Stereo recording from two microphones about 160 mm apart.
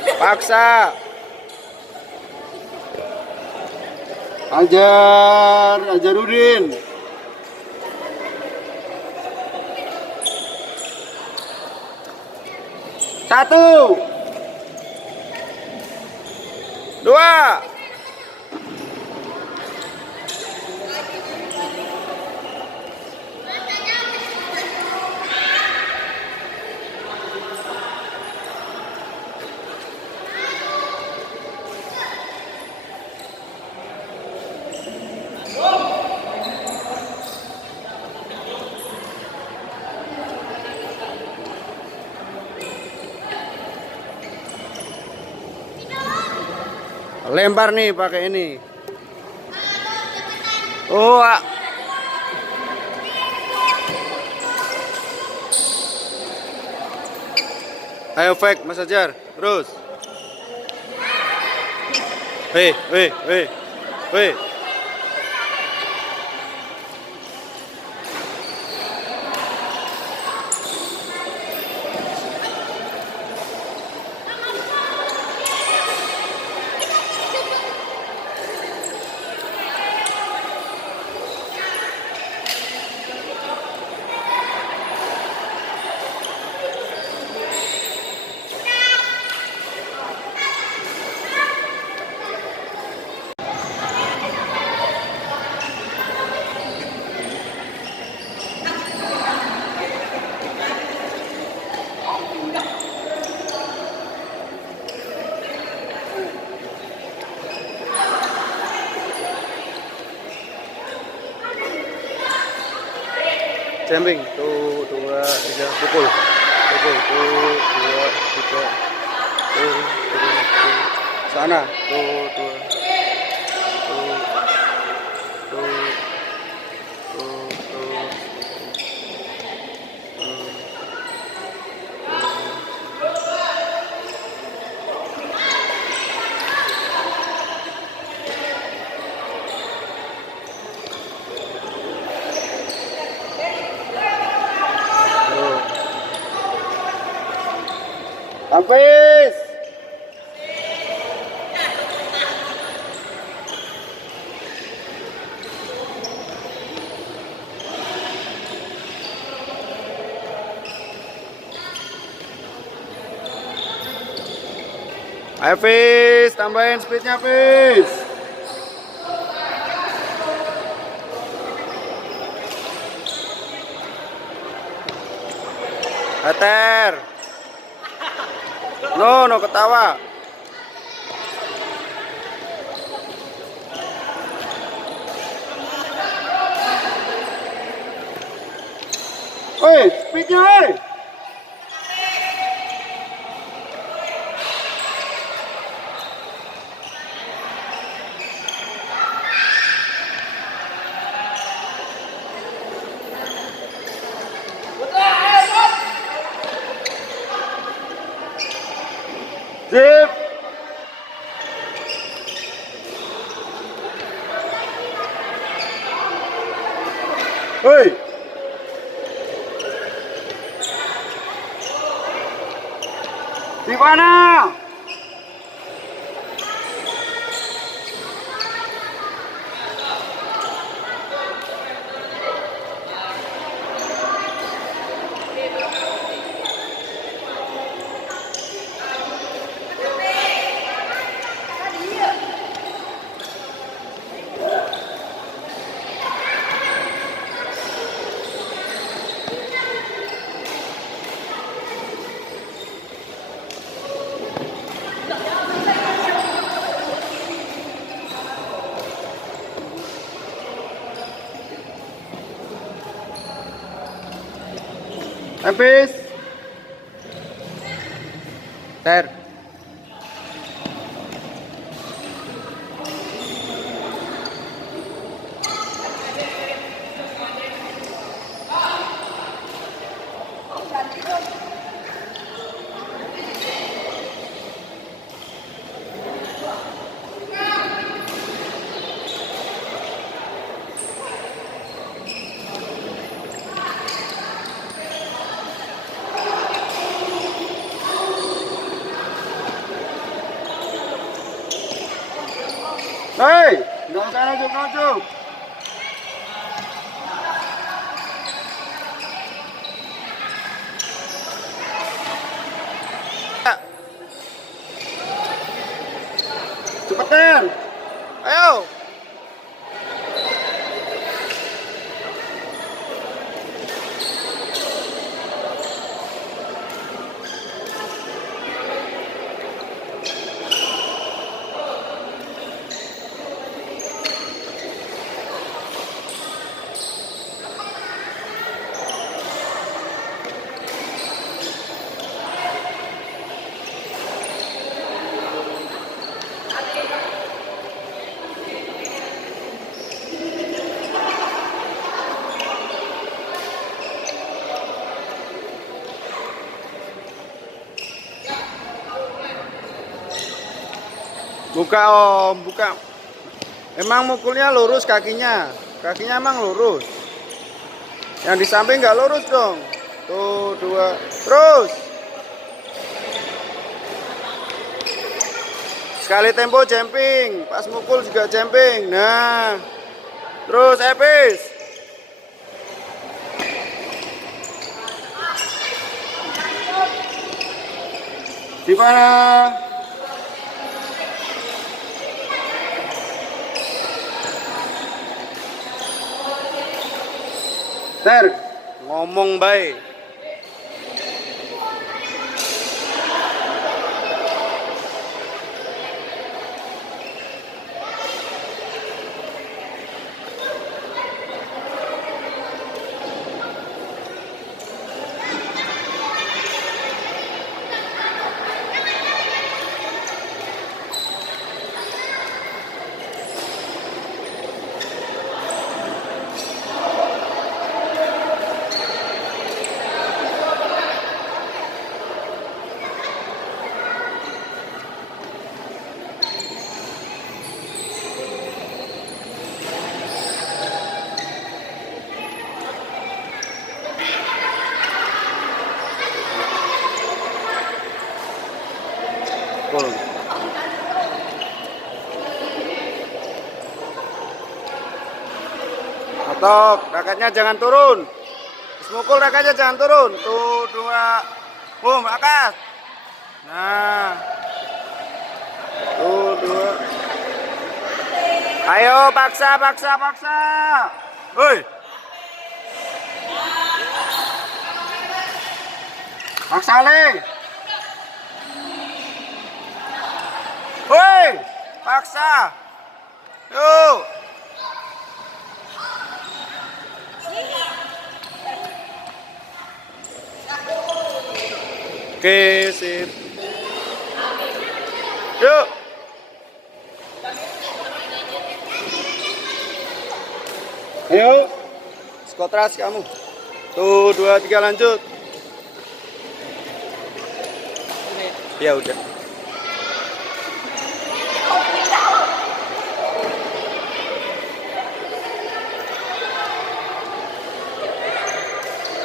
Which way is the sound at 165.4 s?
10° right (ahead or behind).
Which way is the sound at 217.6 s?
15° right (ahead or behind).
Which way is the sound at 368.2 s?
15° right (ahead or behind).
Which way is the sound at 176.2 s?
10° right (ahead or behind).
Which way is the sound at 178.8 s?
5° right (ahead or behind).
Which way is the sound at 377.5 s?
25° right (ahead or behind).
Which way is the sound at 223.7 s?
10° right (ahead or behind).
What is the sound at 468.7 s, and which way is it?
Music, 15° right (ahead or behind).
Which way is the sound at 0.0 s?
Centre (ahead or behind).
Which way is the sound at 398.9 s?
15° right (ahead or behind).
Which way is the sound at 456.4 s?
15° right (ahead or behind).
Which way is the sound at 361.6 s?
5° right (ahead or behind).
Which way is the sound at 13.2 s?
5° right (ahead or behind).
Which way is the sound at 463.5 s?
10° right (ahead or behind).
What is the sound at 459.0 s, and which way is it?
A man's voice, 25° right (ahead or behind).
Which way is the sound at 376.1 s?
15° right (ahead or behind).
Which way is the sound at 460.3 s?
20° right (ahead or behind).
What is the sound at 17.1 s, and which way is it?
Speech, 10° right (ahead or behind).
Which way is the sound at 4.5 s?
25° right (ahead or behind).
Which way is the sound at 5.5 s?
5° right (ahead or behind).